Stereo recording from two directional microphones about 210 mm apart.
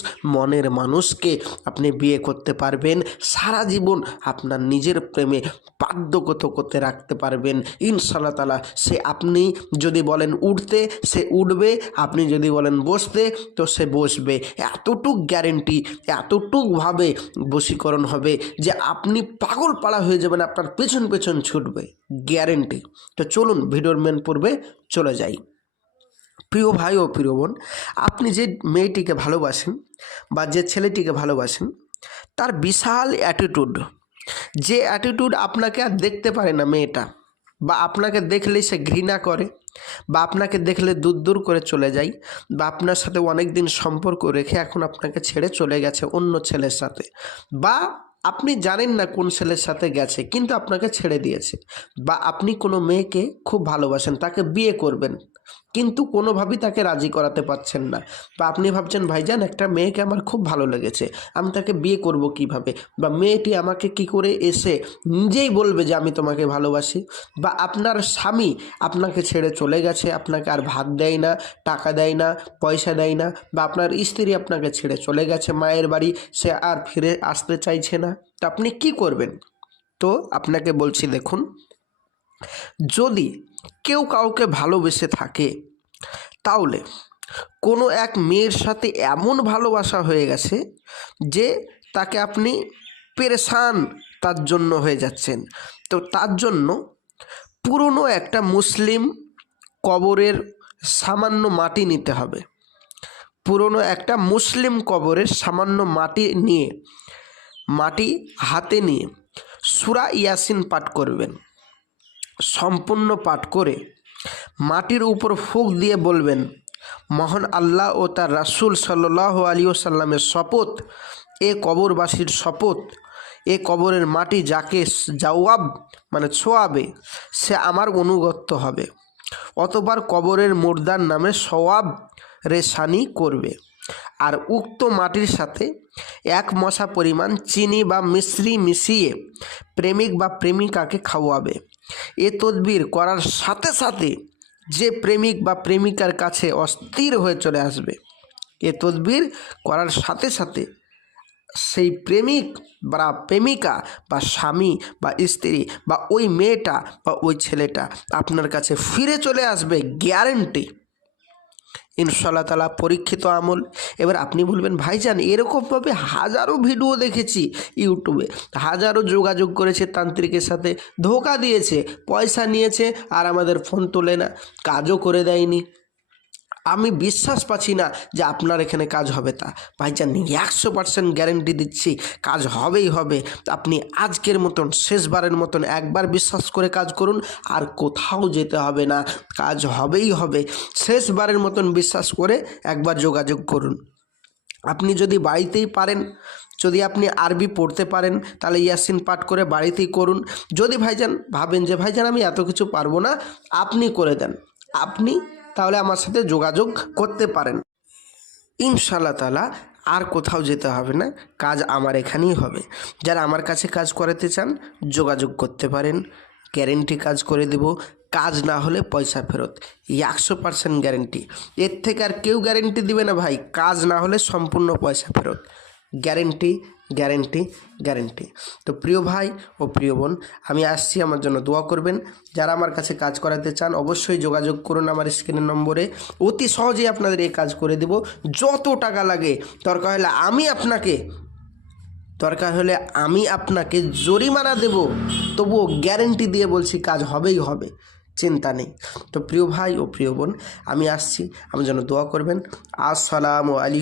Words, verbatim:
মনের মানুষকে আপনি বিয়ে করতে পারবেন, সারা জীবন আপনার নিজের প্রেমে বাধ্যগত করতে রাখতে পারবেন ইনশাআল্লাহ তাআলা। সে আপনি যদি বলেন উঠতে সে উঠবে, আপনি যদি বলেন বসতে তো সে বসবে। এতটুক গ্যারেন্টি, এতটুকভাবে বশীকরণ হবে যে আপনি পাগল পাড়া হয়ে যাবেন, আপনার পেছন পেছন ছুটবে, গ্যারেন্টি। তো চলুন ভিডিওর মেন পূর্বে চলে যাই। প্রিয় ভাই ও প্রিয় বোন, আপনি যে মেয়েটিকে ভালোবাসেন বা যে ছেলেটিকে ভালোবাসেন তার বিশাল অ্যাটিটিউড, যে অ্যাটিটিউড আপনাকে আর দেখতে পারে না মেয়েটা, বা আপনাকে দেখলে সে ঘৃণা করে, বা আপনাকে দেখলে দূর দূর করে চলে যায়, বা আপনার সাথে অনেক দিন সম্পর্ক রেখে এখন আপনাকে ছেড়ে চলে গেছে অন্য ছেলের সাথে, বা আপনি জানেন না কোন ছেলের সাথে গেছে কিন্তু আপনাকে ছেড়ে দিয়েছে, বা আপনি কোনো মেয়েকে খুব ভালোবাসেন, তাকে বিয়ে করবেন কিন্তু কোনোভাবেই তাকে রাজি করাতে পারছেন না, বা আপনি ভাবছেন ভাইজান একটা মেয়েকে আমার খুব ভালো লেগেছে, আমি তাকে বিয়ে করব কিভাবে, বা মেয়েটি আমাকে কি করে এসে নিজেই বলবে যে আমি তোমাকে ভালোবাসি, বা আপনার স্বামী আপনাকে ছেড়ে চলে গেছে, আপনাকে আর ভাত দেয় না, টাকা দেয় না, পয়সা দেয় না, বা আপনার স্ত্রী আপনাকে ছেড়ে চলে গেছে মায়ের বাড়ি, সে আর ফিরে আসতে চাইছে না, তো আপনি কি করবেন? তো আপনাকে বলছি দেখুন, যদি কেউ কাউকে ভালোবেসে থাকে তাহলে কোনো এক মেয়ের সাথে এমন ভালোবাসা হয়ে গেছে যে তাকে আপনি পেরেশান তার জন্য হয়ে যাচ্ছেন, তো তার জন্য পুরনো একটা মুসলিম কবরের সামান্য মাটি নিতে হবে। পুরনো একটা মুসলিম কবরের সামান্য মাটি নিয়ে মাটি হাতে নিয়ে সূরা ইয়াসিন পাঠ করবেন। সম্পূর্ণ পাঠ করে মাটির উপর ফুঁক দিয়ে বলবেন, মহান আল্লাহ ও তার রাসূল সাল্লাল্লাহু আলাইহি ওয়াসাল্লামের শপথ, এ কবরবাসীর শপথ, এ কবরের মাটি যাকে জওয়াব মানে ছোঁয়াবে সে আমার অনুগত হবে, অতবার কবরের মুর্দার নামে সওয়াব রেশানি করবে। আর উক্ত মাটির সাথে এক মশা পরিমাণ চিনি বা মিশ্রি মিশিয়ে প্রেমিক বা প্রেমিকাকে খাওয়াবে। এ তদবির করার সাথে সাথে যে প্রেমিক বা প্রেমিকার কাছে অস্থির হয়ে চলে আসবে, এ তদবির করার সাথে সাথে সেই প্রেমিক বা প্রেমিকা বা স্বামী বা স্ত্রী বা ওই মেয়েটা বা ওই ছেলেটা আপনার কাছে ফিরে চলে আসবে, গ্যারেন্টি ইনশাআল্লাহ তাআলা। পরীক্ষিত আমল। এবার আপনি বলবেন ভাইজান এরকমভাবে হাজারো ভিডিও দেখেছি ইউটিউবে, হাজারো যোগাযোগ করেছে তান্ত্রিকের সাথে, ধোকা দিয়েছে, পয়সা নিয়েছে আর আমাদের ফোন তোলে না, কাজও করে দেয়নি। আমি বিশ্বাস পাচ্ছি না যে আপনার এখানে কাজ হবে। তা ভাইজান একশো পার্সেন্ট গ্যারেন্টি দিচ্ছি কাজ হবেই হবে। আপনি আজকের মতন শেষবারের মতন একবার বিশ্বাস করে কাজ করুন, আর কোথাও যেতে হবে না, কাজ হবেই হবে। শেষবারের মতন বিশ্বাস করে একবার যোগাযোগ করুন। আপনি যদি বাড়িতেই পারেন, যদি আপনি আরবি পড়তে পারেন তাহলে ইয়াসিন পাঠ করে বাড়িতেই করুন। যদি ভাইজান ভাবেন যে ভাইজান আমি এত কিছু পারবো না, আপনি করে দেন, আপনি তাহলে আমার সাথে যোগাযোগ করতে পারেন। ইনশাআল্লাহ তাআলা আর কোথাও যেতে হবে না, কাজ আমার এখানেই হবে। যারা আমার কাছে কাজ করাতে চান যোগাযোগ করতে পারেন, গ্যারেন্টি কাজ করে দেব। কাজ না হলে পয়সা ফেরত, একশো পার্সেন্ট গ্যারেন্টি। এর থেকে আর কেউ গ্যারেন্টি দিবে না ভাই, কাজ না হলে সম্পূর্ণ পয়সা ফেরত, গ্যারেন্টি গ্যারেন্টি গ্যারেন্টি। তো প্রিয় ভাই ও প্রিয় বোন, আমি আসছি, আমার জন্য দোয়া করবেন। যারা আমার কাছে কাজ করাতে চান অবশ্যই যোগাযোগ করুন আমার স্ক্রিনের নম্বরে, অতি সহজেই আপনাদের এই কাজ করে দেব। যত টাকা লাগে, দরকার হলে আমি আপনাকে দরকার হলে আমি আপনাকে জরিমানা দেব, তবুও গ্যারেন্টি দিয়ে বলছি কাজ হবেই হবে, চিন্তা নেই। তো প্রিয় ভাই ও প্রিয় বোন, আমি আসছি, আমার জন্য দোয়া করবেন। আসসালামু আলাইকুম।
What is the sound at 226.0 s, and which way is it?
Speech, 35° left (ahead or behind).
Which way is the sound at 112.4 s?
55° left (ahead or behind).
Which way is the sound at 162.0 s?
45° left (ahead or behind).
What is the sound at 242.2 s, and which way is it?
Speech, 35° left (ahead or behind).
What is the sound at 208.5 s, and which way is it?
Speech, 40° left (ahead or behind).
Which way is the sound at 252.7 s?
20° left (ahead or behind).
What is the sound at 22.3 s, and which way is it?
Speech, 35° left (ahead or behind).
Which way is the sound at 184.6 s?
45° left (ahead or behind).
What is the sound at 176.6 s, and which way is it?
A man's voice, 35° left (ahead or behind).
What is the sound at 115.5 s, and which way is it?
Speech, 55° left (ahead or behind).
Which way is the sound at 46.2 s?
35° left (ahead or behind).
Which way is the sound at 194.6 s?
50° left (ahead or behind).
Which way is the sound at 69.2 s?
30° left (ahead or behind).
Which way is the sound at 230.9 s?
40° left (ahead or behind).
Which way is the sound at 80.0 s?
50° left (ahead or behind).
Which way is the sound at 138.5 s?
55° left (ahead or behind).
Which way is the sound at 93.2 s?
55° left (ahead or behind).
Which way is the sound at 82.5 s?
50° left (ahead or behind).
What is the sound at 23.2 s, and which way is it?
A man's voice, 35° left (ahead or behind).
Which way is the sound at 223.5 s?
50° left (ahead or behind).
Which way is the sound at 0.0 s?
35° left (ahead or behind).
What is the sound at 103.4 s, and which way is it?
A man's voice, 50° left (ahead or behind).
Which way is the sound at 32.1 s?
50° left (ahead or behind).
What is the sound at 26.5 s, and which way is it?
A man's voice, 40° left (ahead or behind).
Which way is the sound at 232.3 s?
20° left (ahead or behind).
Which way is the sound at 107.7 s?
45° left (ahead or behind).